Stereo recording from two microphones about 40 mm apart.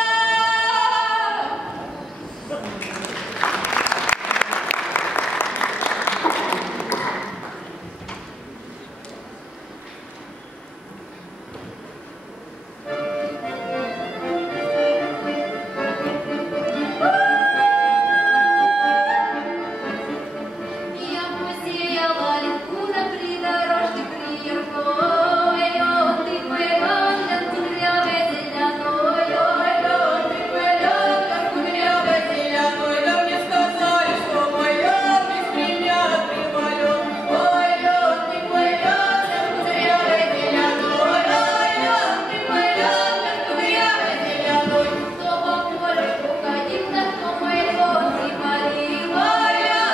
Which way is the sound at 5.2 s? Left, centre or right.
Left.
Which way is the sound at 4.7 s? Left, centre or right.
Left.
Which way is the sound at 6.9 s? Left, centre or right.
Left.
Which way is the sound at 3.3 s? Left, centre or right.
Centre.